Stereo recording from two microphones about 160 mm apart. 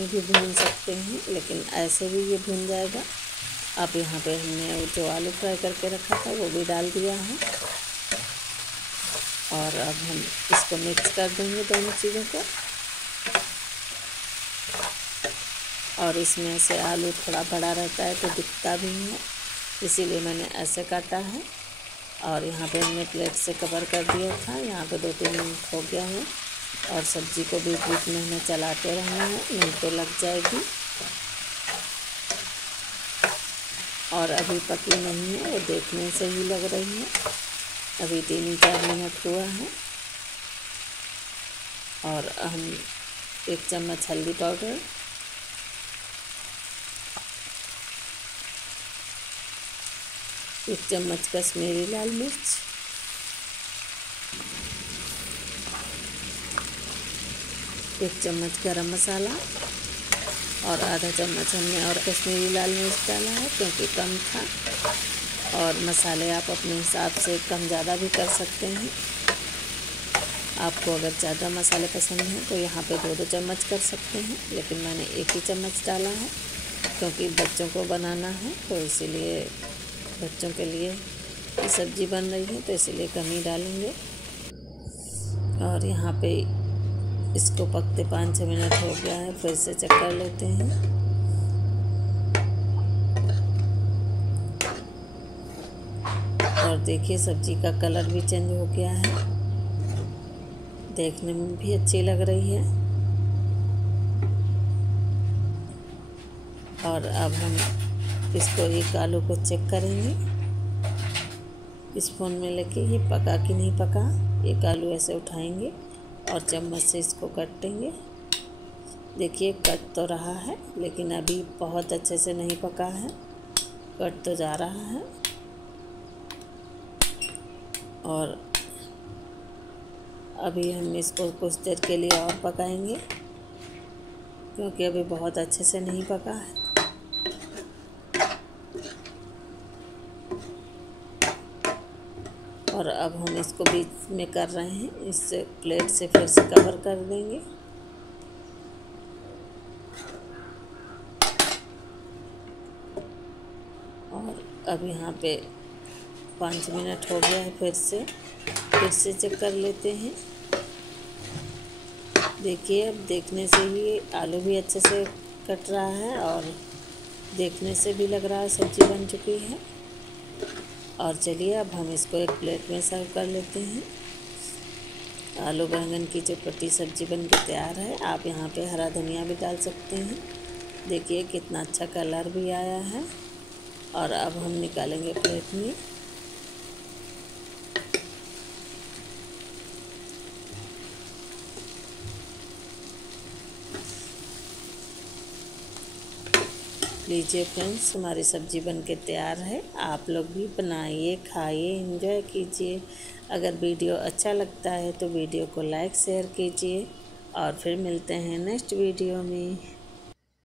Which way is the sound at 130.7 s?
Centre (ahead or behind).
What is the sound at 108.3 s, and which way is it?
A woman's voice, centre (ahead or behind).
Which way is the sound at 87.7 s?
Centre (ahead or behind).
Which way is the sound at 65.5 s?
5° left (ahead or behind).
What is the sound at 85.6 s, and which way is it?
Chopping, centre (ahead or behind).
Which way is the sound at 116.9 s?
Centre (ahead or behind).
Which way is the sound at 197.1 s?
Centre (ahead or behind).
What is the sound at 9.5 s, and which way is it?
Frying, 5° left (ahead or behind).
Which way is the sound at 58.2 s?
Centre (ahead or behind).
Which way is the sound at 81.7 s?
Centre (ahead or behind).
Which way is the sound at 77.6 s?
5° left (ahead or behind).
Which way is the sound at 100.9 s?
Centre (ahead or behind).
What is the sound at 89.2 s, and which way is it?
Chopping, centre (ahead or behind).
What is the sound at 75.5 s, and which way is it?
Chopping, 5° left (ahead or behind).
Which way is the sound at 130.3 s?
Centre (ahead or behind).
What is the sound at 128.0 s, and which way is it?
Speech, centre (ahead or behind).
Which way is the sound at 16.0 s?
Centre (ahead or behind).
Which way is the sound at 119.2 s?
Centre (ahead or behind).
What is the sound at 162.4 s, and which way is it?
Speech, centre (ahead or behind).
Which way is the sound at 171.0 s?
Centre (ahead or behind).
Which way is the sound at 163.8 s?
Centre (ahead or behind).